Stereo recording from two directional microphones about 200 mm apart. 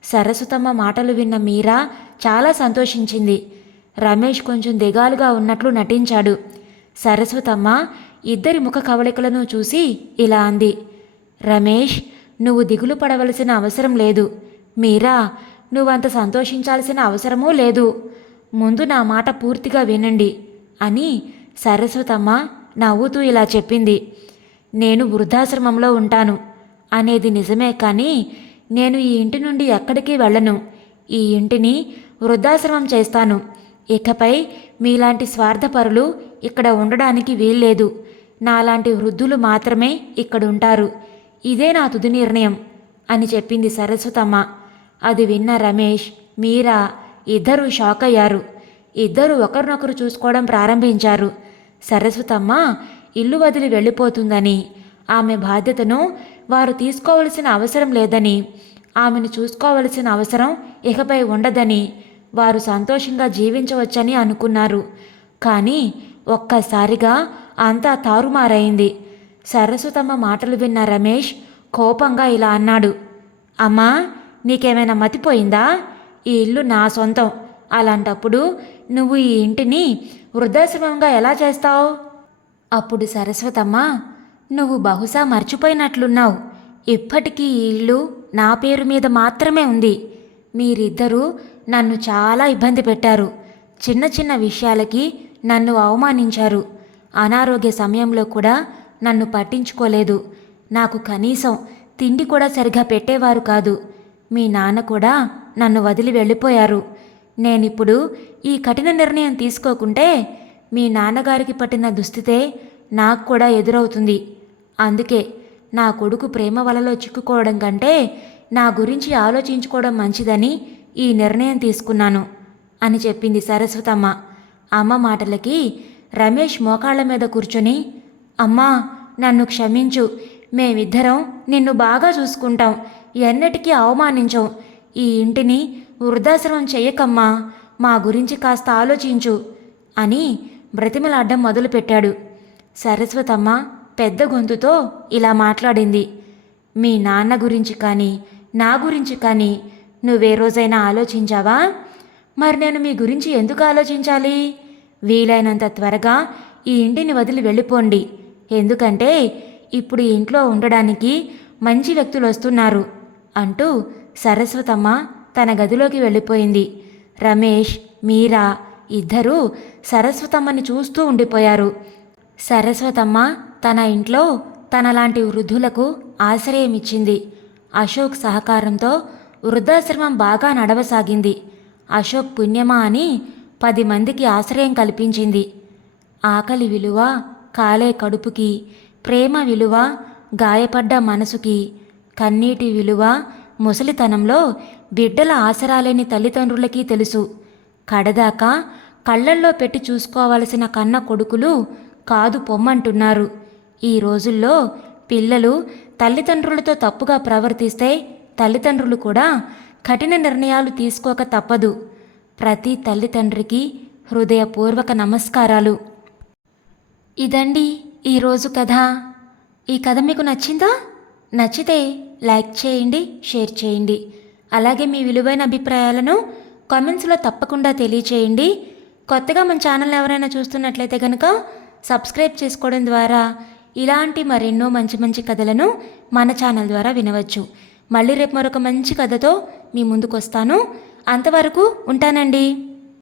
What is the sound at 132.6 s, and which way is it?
A woman's voice, 55° left (ahead or behind).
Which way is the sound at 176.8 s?
55° left (ahead or behind).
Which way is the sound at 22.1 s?
50° left (ahead or behind).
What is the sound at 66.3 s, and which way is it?
A woman's voice, 50° left (ahead or behind).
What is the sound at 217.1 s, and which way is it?
A woman's voice, 50° left (ahead or behind).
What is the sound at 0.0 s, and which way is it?
A woman's voice, 50° left (ahead or behind).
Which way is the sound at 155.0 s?
55° left (ahead or behind).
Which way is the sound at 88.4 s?
55° left (ahead or behind).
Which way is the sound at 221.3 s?
45° left (ahead or behind).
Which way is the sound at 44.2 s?
45° left (ahead or behind).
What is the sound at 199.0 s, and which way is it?
A woman's voice, 55° left (ahead or behind).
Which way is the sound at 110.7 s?
50° left (ahead or behind).